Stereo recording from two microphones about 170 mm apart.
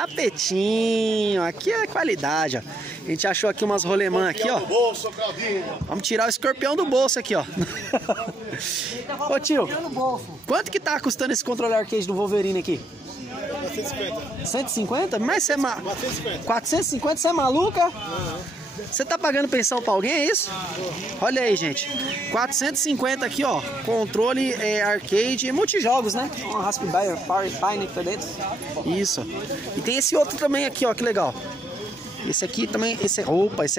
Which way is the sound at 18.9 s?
10° left (ahead or behind).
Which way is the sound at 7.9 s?
20° left (ahead or behind).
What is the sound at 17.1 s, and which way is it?
Speech, 20° left (ahead or behind).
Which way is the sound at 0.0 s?
Centre (ahead or behind).